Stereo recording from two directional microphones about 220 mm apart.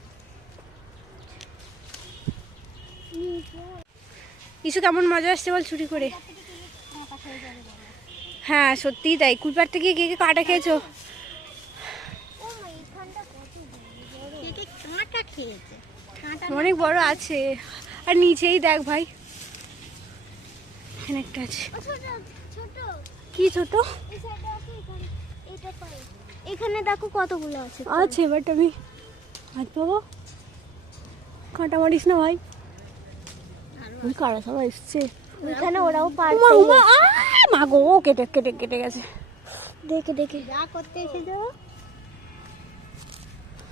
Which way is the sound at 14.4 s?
50° left (ahead or behind).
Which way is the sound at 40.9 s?
35° left (ahead or behind).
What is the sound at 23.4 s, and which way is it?
Speech, 10° right (ahead or behind).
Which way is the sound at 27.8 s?
15° right (ahead or behind).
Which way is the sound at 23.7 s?
25° right (ahead or behind).